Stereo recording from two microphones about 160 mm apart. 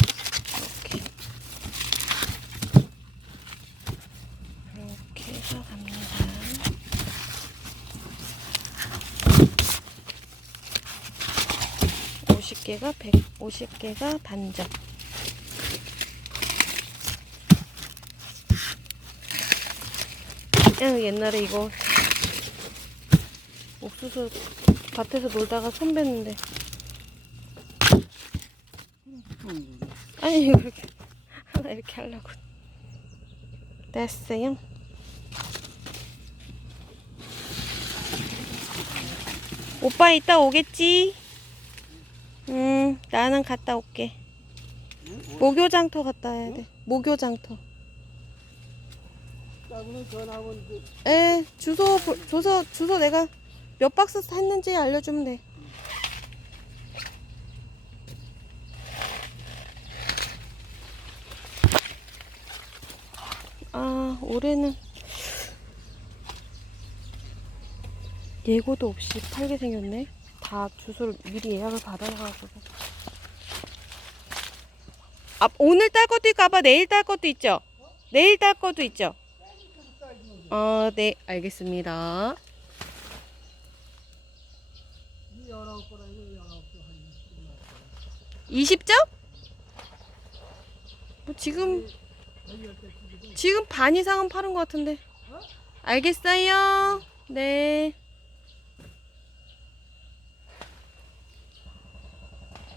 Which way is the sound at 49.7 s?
30° left (ahead or behind).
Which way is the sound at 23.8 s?
15° right (ahead or behind).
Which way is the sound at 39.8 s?
5° right (ahead or behind).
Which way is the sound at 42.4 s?
5° left (ahead or behind).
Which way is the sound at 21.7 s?
65° right (ahead or behind).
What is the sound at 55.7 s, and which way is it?
Zipper, 50° left (ahead or behind).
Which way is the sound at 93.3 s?
Centre (ahead or behind).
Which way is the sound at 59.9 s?
70° left (ahead or behind).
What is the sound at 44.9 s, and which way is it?
Speech, 10° left (ahead or behind).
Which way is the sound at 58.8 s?
55° left (ahead or behind).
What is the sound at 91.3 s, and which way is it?
Speech, centre (ahead or behind).